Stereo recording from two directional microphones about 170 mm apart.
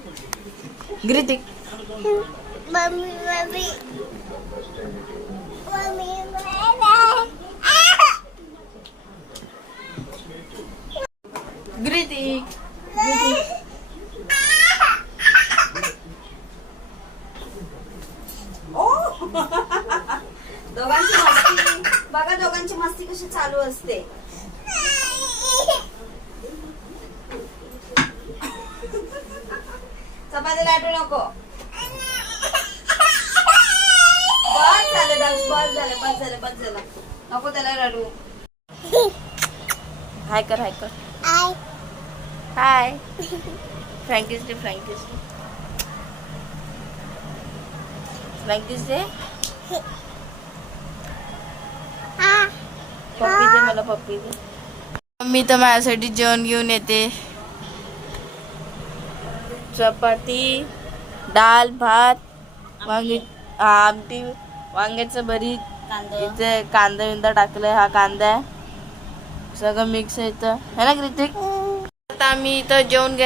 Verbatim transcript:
Greeting. Mami, mami. Mami, mami. Greeting. Greeting. ओ दोघांची मस्ती बघा, दोघांची मस्ती कशी चालू असते. चपाती लाटू नको. बस झालं बस बस झालं बस झालं बस झालं नको त्याला रडू. हाय कर हाय कर हाय हाय. Frankies day frankies day frankies day. पप्पी दे मला पप्पी दे. मम्मी तर माझ्यासाठी जेवण घेऊन येते. चपाती, डाळ, भात, वांगी आमटी, वांग्याचं भरीत, इथे कांदा विंदा टाकलाय. हा कांदा आहे सगळं मिक्स आहे इथं है ना कृतिक. आता आम्ही इथं जेवण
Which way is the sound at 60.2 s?
10° right (ahead or behind).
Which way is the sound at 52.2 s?
20° left (ahead or behind).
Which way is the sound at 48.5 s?
10° right (ahead or behind).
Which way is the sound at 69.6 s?
Centre (ahead or behind).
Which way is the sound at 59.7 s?
10° left (ahead or behind).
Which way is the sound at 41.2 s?
20° left (ahead or behind).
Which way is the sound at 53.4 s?
10° left (ahead or behind).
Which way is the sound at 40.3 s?
5° right (ahead or behind).